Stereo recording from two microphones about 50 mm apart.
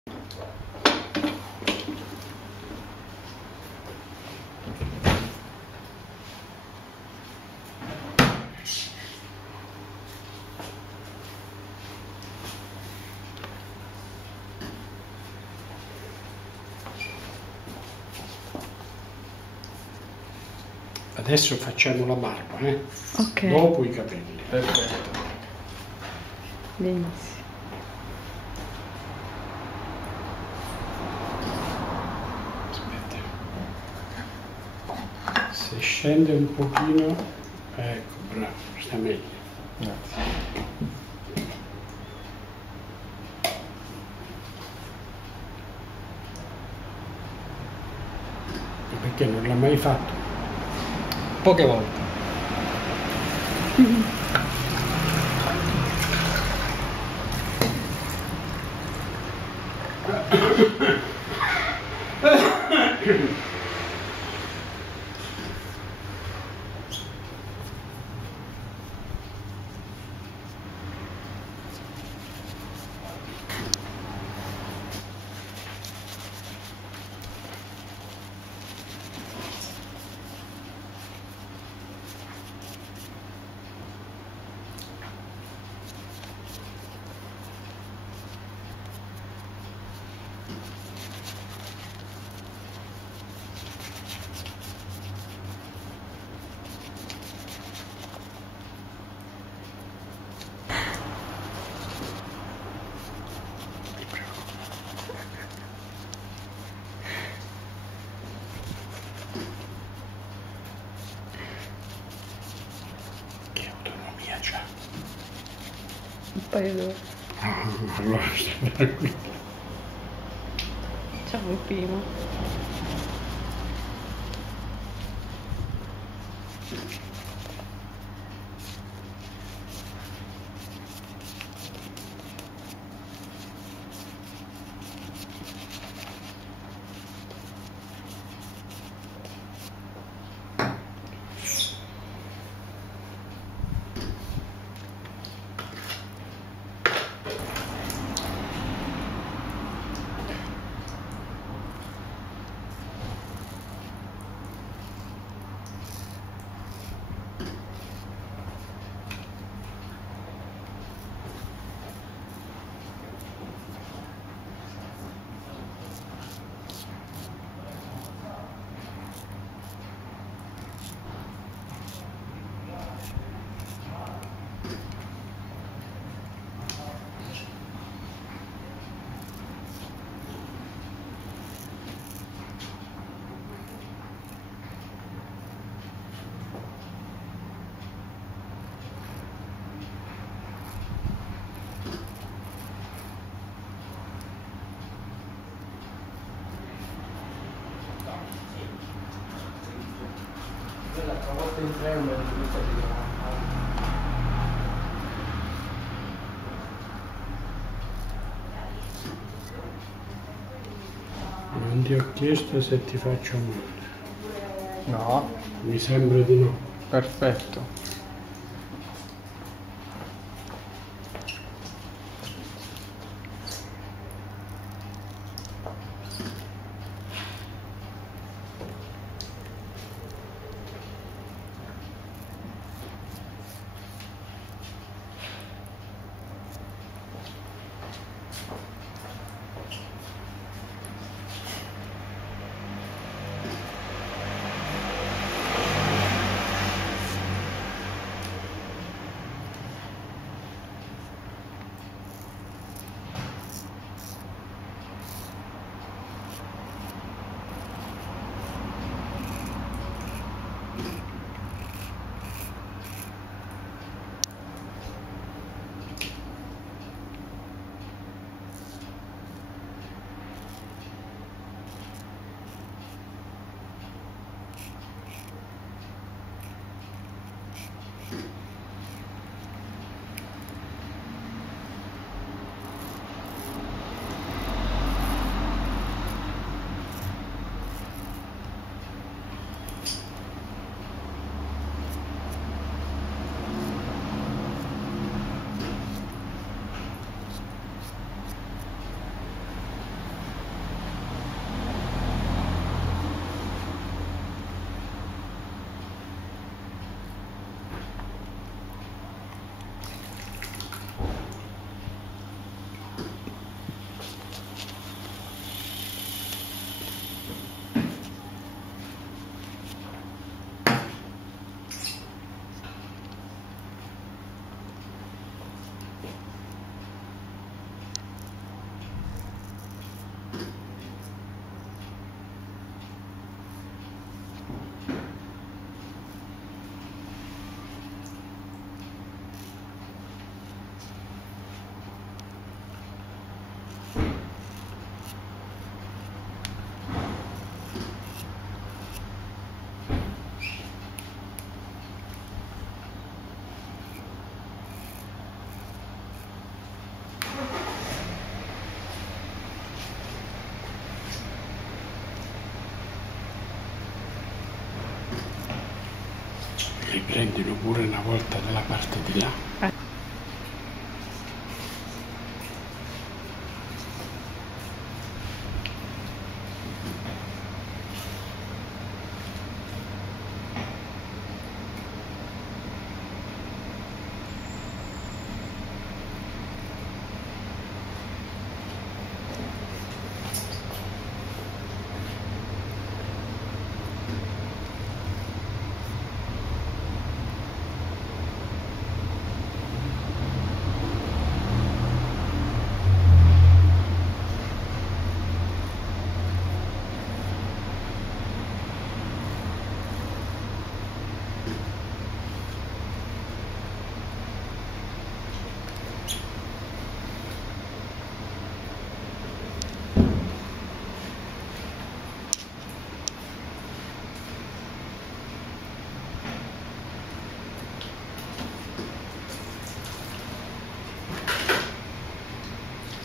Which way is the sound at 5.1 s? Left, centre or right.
Left.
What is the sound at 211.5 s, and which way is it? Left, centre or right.
Speech, right.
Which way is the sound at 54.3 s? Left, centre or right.
Right.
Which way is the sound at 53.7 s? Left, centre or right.
Right.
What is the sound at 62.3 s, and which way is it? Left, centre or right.
Cough, right.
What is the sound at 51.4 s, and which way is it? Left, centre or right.
Speech, centre.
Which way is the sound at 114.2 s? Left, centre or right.
Right.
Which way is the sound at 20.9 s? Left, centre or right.
Left.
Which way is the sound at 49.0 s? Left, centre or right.
Right.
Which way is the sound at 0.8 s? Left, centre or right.
Centre.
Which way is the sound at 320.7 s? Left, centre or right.
Right.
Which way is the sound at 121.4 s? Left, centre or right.
Centre.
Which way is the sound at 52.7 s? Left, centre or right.
Centre.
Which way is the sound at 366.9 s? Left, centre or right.
Left.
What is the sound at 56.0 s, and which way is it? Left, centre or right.
Vehicle, right.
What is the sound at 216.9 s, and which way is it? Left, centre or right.
Speech, centre.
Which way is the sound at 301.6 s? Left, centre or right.
Centre.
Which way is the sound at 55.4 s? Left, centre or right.
Right.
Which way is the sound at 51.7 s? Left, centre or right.
Centre.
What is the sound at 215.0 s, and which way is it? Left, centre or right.
Speech, centre.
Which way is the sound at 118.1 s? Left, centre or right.
Right.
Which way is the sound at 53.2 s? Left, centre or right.
Right.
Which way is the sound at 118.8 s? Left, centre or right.
Centre.